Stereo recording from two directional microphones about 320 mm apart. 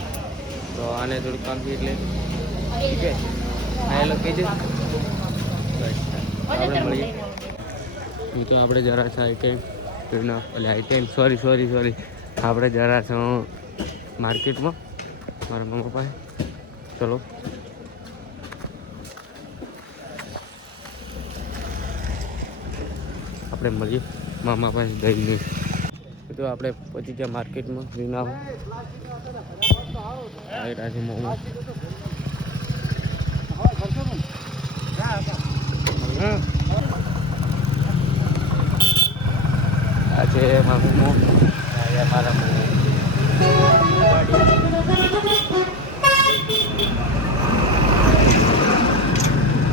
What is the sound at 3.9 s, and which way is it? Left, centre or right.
Speech, centre.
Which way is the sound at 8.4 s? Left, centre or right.
Centre.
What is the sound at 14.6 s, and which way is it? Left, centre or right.
Speech, left.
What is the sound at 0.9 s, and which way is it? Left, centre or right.
Speech, centre.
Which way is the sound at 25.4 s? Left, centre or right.
Right.